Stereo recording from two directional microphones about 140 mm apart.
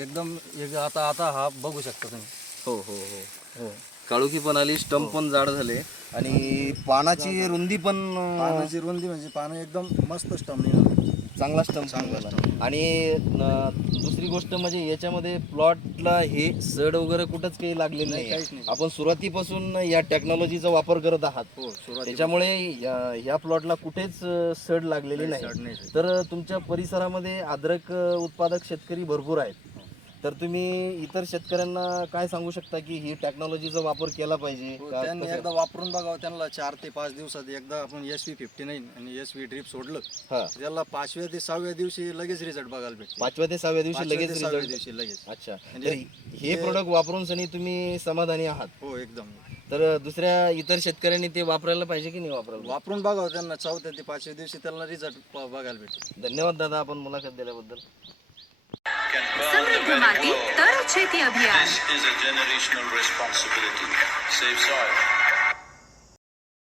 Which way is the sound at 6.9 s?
55° right (ahead or behind).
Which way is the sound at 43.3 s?
50° right (ahead or behind).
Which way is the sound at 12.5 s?
45° right (ahead or behind).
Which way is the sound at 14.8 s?
50° right (ahead or behind).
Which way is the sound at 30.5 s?
50° right (ahead or behind).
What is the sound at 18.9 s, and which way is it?
A man's voice, 90° right.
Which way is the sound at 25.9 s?
40° right (ahead or behind).